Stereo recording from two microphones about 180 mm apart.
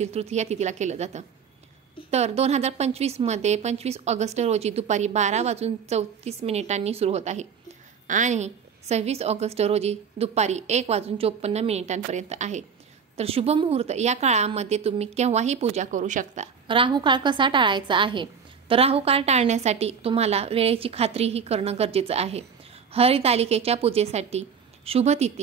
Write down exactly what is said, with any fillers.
तृतीया तिथीला केलं जातं. तर दोन हजार पंचवीसमध्ये पंचवीस ऑगस्ट रोजी दुपारी बारा वाजून चौतीस मिनिटांनी सुरू होत आहे आणि सव्वीस ऑगस्ट रोजी दुपारी एक वाजून चोपन्न मिनिटांपर्यंत आहे. तर शुभ मुहूर्त या काळामध्ये तुम्ही केव्हाही पूजा करू शकता. राहू काळ कसा टाळायचा आहे? तर राहू काळ टाळण्यासाठी तुम्हाला वेळेची खात्रीही करणं गरजेचं आहे. हरितालिकेच्या पूजेसाठी शुभ तिथी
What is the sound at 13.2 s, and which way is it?
A woman's voice, 35° right (ahead or behind).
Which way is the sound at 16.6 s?
30° right (ahead or behind).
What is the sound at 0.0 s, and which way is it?
Speech, 35° right (ahead or behind).